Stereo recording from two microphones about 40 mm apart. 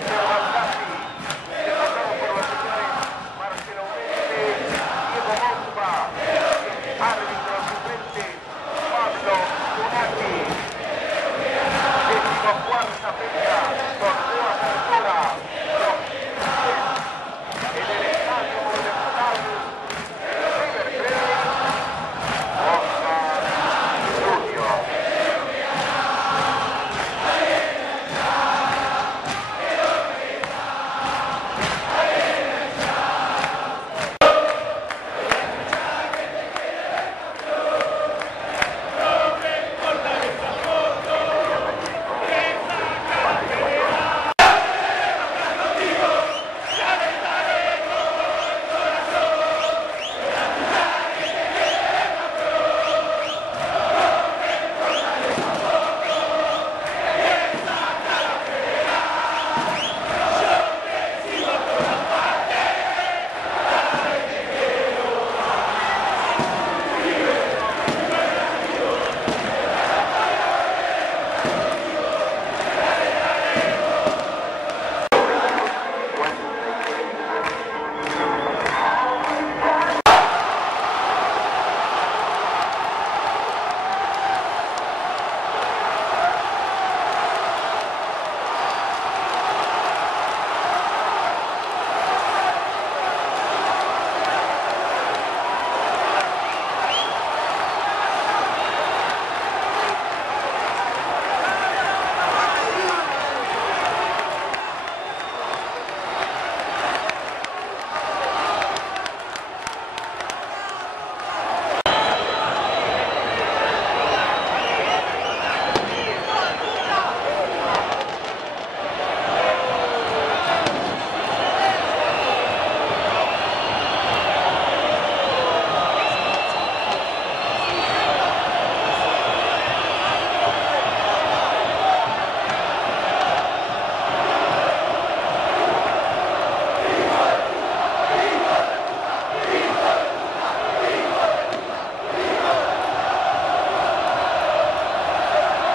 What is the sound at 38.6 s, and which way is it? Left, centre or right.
Crowd, left.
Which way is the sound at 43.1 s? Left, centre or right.
Centre.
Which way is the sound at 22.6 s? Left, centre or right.
Centre.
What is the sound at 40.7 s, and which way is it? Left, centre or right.
Chant, centre.